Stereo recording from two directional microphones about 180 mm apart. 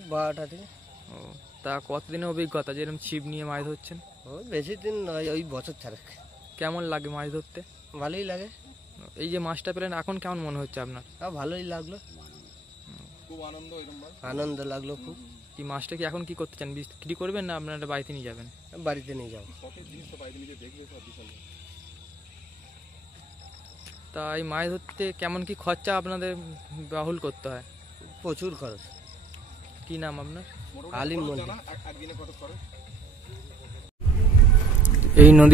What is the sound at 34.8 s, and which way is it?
Music, 10° right (ahead or behind).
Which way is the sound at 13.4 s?
30° left (ahead or behind).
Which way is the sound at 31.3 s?
35° left (ahead or behind).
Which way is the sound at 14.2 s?
10° right (ahead or behind).